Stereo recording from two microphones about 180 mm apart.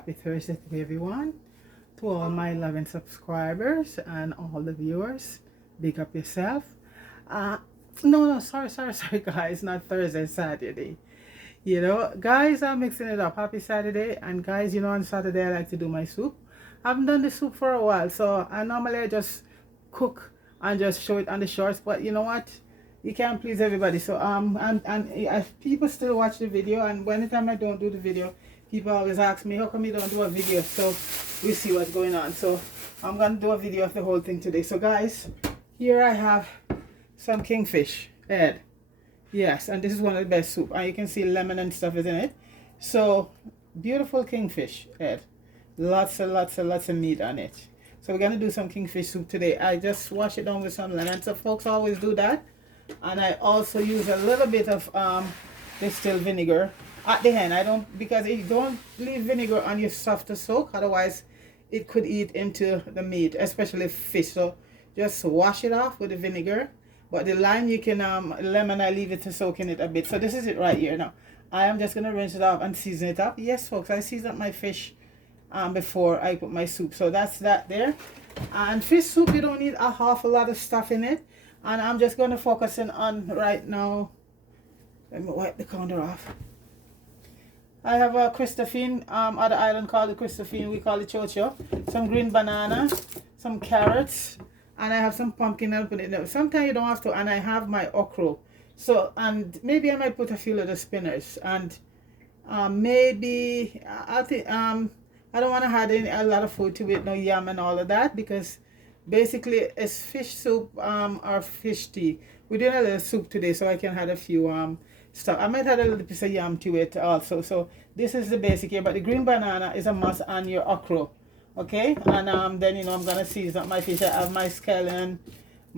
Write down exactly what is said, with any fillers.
Happy Thursday to everyone, to all my loving subscribers and all the viewers. Big up yourself. Uh, no, no, sorry, sorry, sorry, guys. Not Thursday, Saturday. You know, guys, I'm mixing it up. Happy Saturday. And guys, you know, on Saturday I like to do my soup. I haven't done the soup for a while, so I normally I just cook and just show it on the shorts. But you know what? You can't please everybody. So um, and and if people still watch the video, and when the time I don't do the video, people always ask me, how come you don't do a video? So we see what's going on. So I'm gonna do a video of the whole thing today. So guys, here I have some kingfish head. Yes, and this is one of the best soup, and you can see lemon and stuff is in it. So beautiful kingfish head, lots and lots and lots of meat on it. So we're gonna do some kingfish soup today. I just wash it down with some lemon. So folks always do that. And I also use a little bit of um distilled vinegar at the end. I don't, because if you don't leave vinegar on your stuff to soak, otherwise it could eat into the meat, especially fish. So just wash it off with the vinegar. But the lime, you can um lemon, I leave it to soak in it a bit. So this is it right here. Now I am just gonna rinse it off and season it up. Yes, folks, I seasoned my fish um before I put my soup. So that's that there. And fish soup, you don't need a half a lot of stuff in it. And I'm just going to focus in on right now. Let me wipe the counter off. I have a Christophine, um, other island called the Christophine, we call it chocho. Some green banana, some carrots, and I have some pumpkin. I'll put it in. Sometimes you don't have to, and I have my okra. So, and maybe I might put a few little spinners, and um, maybe I think um, I don't want to add any, a lot of food to it, no yam and all of that, because basically it's fish soup um or fish tea. We're doing a little soup today, so I can add a few um stuff. I might add a little piece of yam to it also. So this is the basic here, but the green banana is a must, and your okra. Okay, and um then you know I'm gonna season up my fish. I have my scallion,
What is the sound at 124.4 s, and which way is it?
Speech, 45° right (ahead or behind).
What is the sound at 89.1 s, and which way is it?
Speech, 40° right (ahead or behind).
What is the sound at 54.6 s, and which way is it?
Speech, 45° right (ahead or behind).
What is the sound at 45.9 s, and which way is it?
Speech, 45° right (ahead or behind).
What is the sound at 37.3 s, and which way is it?
Speech, 50° right (ahead or behind).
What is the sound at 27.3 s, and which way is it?
A man's voice, 65° right (ahead or behind).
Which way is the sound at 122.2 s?
45° right (ahead or behind).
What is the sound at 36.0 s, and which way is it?
Speech, 65° right (ahead or behind).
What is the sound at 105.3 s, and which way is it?
Speech, 60° right (ahead or behind).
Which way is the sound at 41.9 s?
40° right (ahead or behind).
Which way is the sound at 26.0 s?
55° right (ahead or behind).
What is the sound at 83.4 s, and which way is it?
Speech, 55° right (ahead or behind).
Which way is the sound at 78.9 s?
65° right (ahead or behind).